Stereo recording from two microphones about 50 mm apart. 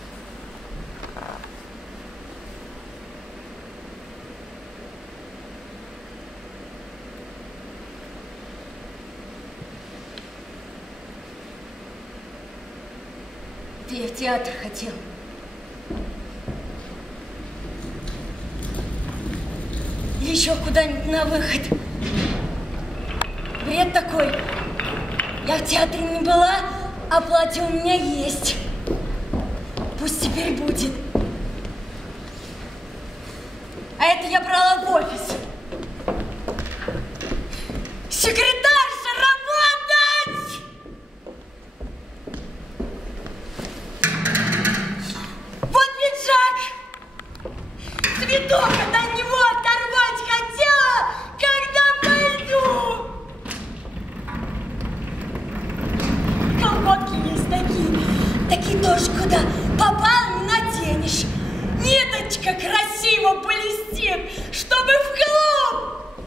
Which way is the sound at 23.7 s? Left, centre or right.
Centre.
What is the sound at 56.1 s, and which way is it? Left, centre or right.
Vehicle, right.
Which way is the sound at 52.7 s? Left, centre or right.
Left.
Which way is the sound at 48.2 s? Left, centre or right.
Centre.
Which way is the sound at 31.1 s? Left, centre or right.
Centre.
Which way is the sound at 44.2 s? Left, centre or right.
Right.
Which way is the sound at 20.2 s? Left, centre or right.
Centre.